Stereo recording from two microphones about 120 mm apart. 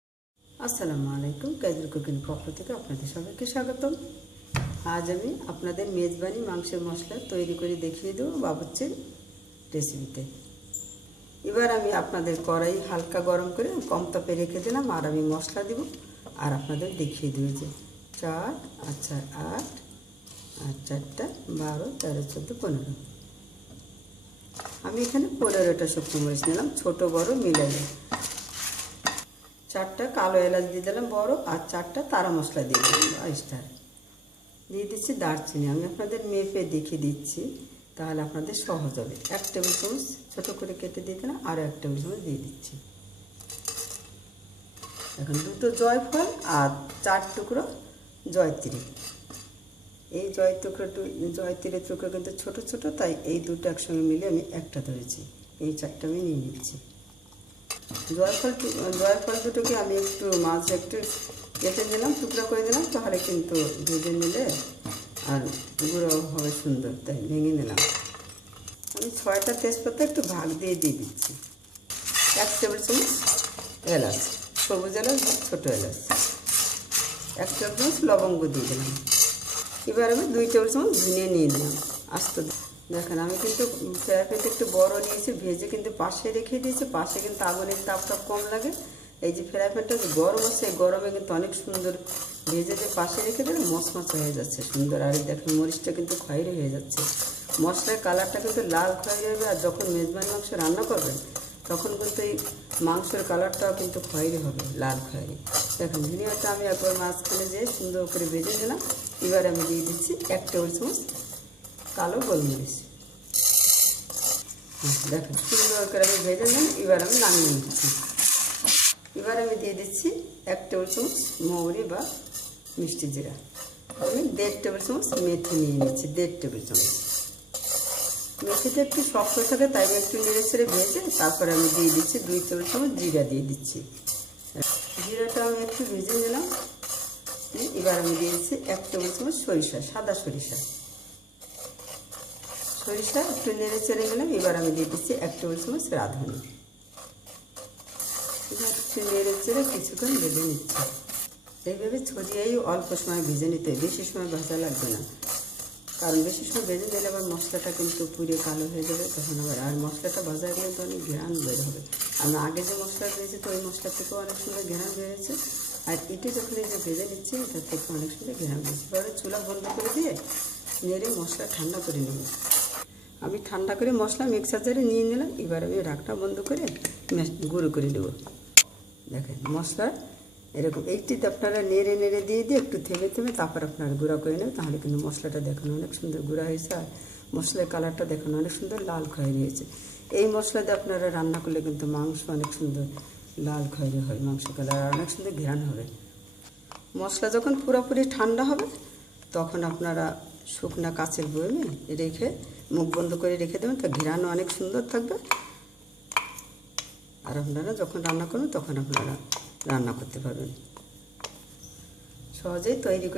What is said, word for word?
আসসালামু আলাইকুম, casual cooking পক্ষ থেকে আপনাদের সবাইকে স্বাগতম। আজ আমি আপনাদের মেজবানি মাংসের মশলা তৈরি করে দেখিয়ে দেবো বাবুর্চির রেসিপিতে। এবার আমি আপনাদের কড়াই হালকা গরম করে কম তাপে রেখে দিলাম, আর আমি মশলা দিব আর আপনাদের দেখিয়ে দেবো যে চার আর চার আট আর চারটা বারো তেরো চোদ্দো পনেরো। আমি এখানে পনেরোটা শুকনো মরিচ নিলাম, ছোটো বড় মিলাইলাম। চারটা কালো এলাচ দিয়ে দিলাম বড়, আর চারটা তারা মশলা দিয়ে দিলাম স্টার দিয়ে দিচ্ছি। দারচিনি আমি আপনাদের মেপে দেখিয়ে দিচ্ছি, তাহলে আপনাদের সহজ হবে। এক টেবিল চামচ ছোটো করে কেটে দিয়ে দিলাম, আরও এক টেবিল চামচ দিয়ে দিচ্ছি। এখন দুটো জয়ফল আর চার টুকরো জয়ত্রী। এই জয় টুকরো জয়ত্রীর টুকরো কিন্তু ছোটো ছোটো, তাই এই দুটো একসঙ্গে মিলে আমি একটা ধরেছি। এই চারটা আমি নিয়ে নিচ্ছি। জয়ফল জয়ফল দুটোকে আমি একটু মাছ একটু কেটে দিলাম, টুকরা করে দিলাম, তাহলে কিন্তু ভেজে নিলে আর গুঁড়ো হবে সুন্দর, তাই ভেঙে নিলাম। আমি ছয়টা তেজপাতা একটু ভাগ দিয়ে দিয়ে দিচ্ছি। এক টেবিল চামচ এলাচ, সবুজ এলাচ ছোটো এলাচ, এক টেবিল চামচ লবঙ্গ দিয়ে দিলাম। এবার আমি দুই টেবিল চামচ ধনিয়া নিয়ে নিলাম আস্ত। দেখেন আমি কিন্তু ফ্রাইপ্যানটা একটু বড় নিয়েছি, ভেজে কিন্তু পাশে রেখে দিয়েছি। পাশে কিন্তু আগুনের তাপটা কম লাগে। এই যে ফ্রাইপ্যানটা যে গরম আছে, গরমে কিন্তু অনেক সুন্দর ভেজে যে পাশে রেখে দিলে মচমচ হয়ে যাচ্ছে সুন্দর। আর দেখেন মরিচটা কিন্তু খয়েরি হয়ে যাচ্ছে, মশলার কালারটা কিন্তু লাল হয়ে যাবে। আর যখন মেজবানি মাংস রান্না করবেন তখন কিন্তু এই মাংসের কালারটাও কিন্তু খয়েরি হবে, লাল খয়েরি। দেখেন ধনিয়াটা আমি একবার মাঝখানে যেয়ে সুন্দর করে ভেজে দিলাম। এবার আমি দিয়ে দিচ্ছি এক টেবিল চামচ কালো গোলমরিচ। দেখেন সুন্দর করে আমি ভেজে নিলাম। এবার আমি নামিয়ে নিচ্ছি। এবার আমি দিয়ে দিচ্ছি এক টেবিল চামচ মৌরি বা মিষ্টি জিরা। আমি দেড় টেবিল চামচ মেথি নিয়ে নিচ্ছি, দেড় টেবিল চামচ। মেথিটা একটু শক্ত থাকে, তাই আমি একটু নেড়ে ছেড়ে ভেজে তারপরে আমি দিয়ে দিচ্ছি দুই টেবিল চামচ জিরা দিয়ে দিচ্ছি। জিরাটা আমি একটু ভেজে নিলাম। এবার আমি দিয়ে দিচ্ছি এক টেবিল চামচ সরিষা, সাদা সরিষা। সরিষা একটু নেড়ে চেড়ে গেলাম। এবার আমি দিয়ে দিচ্ছি এক টেবিল চামচ রাঁধুনি। এবার একটু নেড়ে চেড়ে কিছুক্ষণ ভেজে নিচ্ছি। এইভাবে ছড়িয়েই অল্প সময় ভেজে নিতে, বেশি সময় ভাজা লাগবে না, কারণ বেশি সময় ভেজে নিলে আবার মশলাটা কিন্তু পুড়ে কালো হয়ে যাবে তখন আবার। আর মশলাটা ভাজা গেলে তো অনেক ঘ্রাণ বের হবে। আমি আগে যে মশলা দিয়েছি তো ওই মশলা থেকেও অনেক সুন্দর ঘ্রাণ বেড়েছে। আর এটা যখন এই যে ভেজে নিচ্ছি তার থেকে অনেক সুন্দর ঘ্রাণ বেড়েছে। পরে চুলা বন্ধ করে দিয়ে নেড়ে মশলা ঠান্ডা করে নেব। আমি ঠান্ডা করে মশলা মিক্সার জারে নিয়ে নিলাম। এবার আমি ঢাকনা বন্ধ করে গুঁড়ো করে দেবো। দেখেন মশলা এরকম এইটিতে আপনারা নেড়ে নেড়ে দিয়ে দিয়ে একটু থেমে থেমে তারপর আপনারা গুঁড়া করে নেবেন, তাহলে কিন্তু মশলাটা দেখুন অনেক সুন্দর গুঁড়া হয়েছে। আর মশলার কালারটা দেখুন অনেক সুন্দর লাল খয়েরি হয়েছে। এই মশলা দিয়ে আপনারা রান্না করলে কিন্তু মাংস অনেক সুন্দর লাল খয়েরি হয়, মাংস কালার আর অনেক সুন্দর ঘ্রাণ হবে। মশলা যখন পুরোপুরি ঠান্ডা হবে তখন আপনারা শুকনা কাচের বয়মে রেখে মুখ বন্ধ করে রেখে দেবেন, তো ঘ্রাণও অনেক সুন্দর থাকবে। আর আপনারা যখন রান্না করবেন তখন আপনারা রান্না করতে পারবেন, সহজেই তৈরি করে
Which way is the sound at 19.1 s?
20° left (ahead or behind).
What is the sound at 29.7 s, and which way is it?
Speech, 15° left (ahead or behind).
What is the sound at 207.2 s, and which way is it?
Speech, 5° left (ahead or behind).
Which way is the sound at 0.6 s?
15° left (ahead or behind).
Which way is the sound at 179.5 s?
20° left (ahead or behind).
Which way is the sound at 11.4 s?
15° left (ahead or behind).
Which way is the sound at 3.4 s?
15° left (ahead or behind).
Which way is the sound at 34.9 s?
15° left (ahead or behind).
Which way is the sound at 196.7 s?
5° left (ahead or behind).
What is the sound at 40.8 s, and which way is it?
Speech, 15° left (ahead or behind).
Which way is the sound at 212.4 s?
15° left (ahead or behind).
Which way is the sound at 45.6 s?
15° left (ahead or behind).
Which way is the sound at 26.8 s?
25° left (ahead or behind).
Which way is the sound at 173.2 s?
10° left (ahead or behind).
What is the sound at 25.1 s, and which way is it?
Speech, 20° left (ahead or behind).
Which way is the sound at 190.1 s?
20° left (ahead or behind).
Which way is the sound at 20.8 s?
15° left (ahead or behind).